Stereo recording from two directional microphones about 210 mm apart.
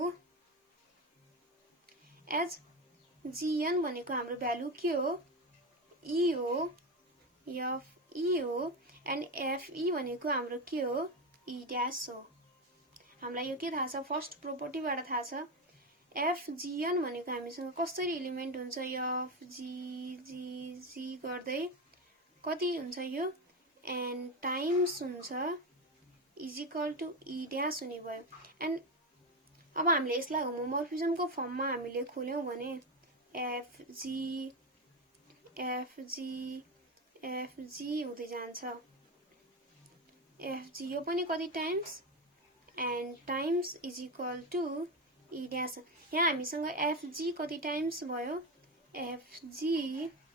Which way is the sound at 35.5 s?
45° right (ahead or behind).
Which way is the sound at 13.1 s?
40° right (ahead or behind).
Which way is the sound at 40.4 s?
45° right (ahead or behind).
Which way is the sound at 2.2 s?
45° right (ahead or behind).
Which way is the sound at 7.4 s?
45° right (ahead or behind).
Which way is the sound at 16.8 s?
45° right (ahead or behind).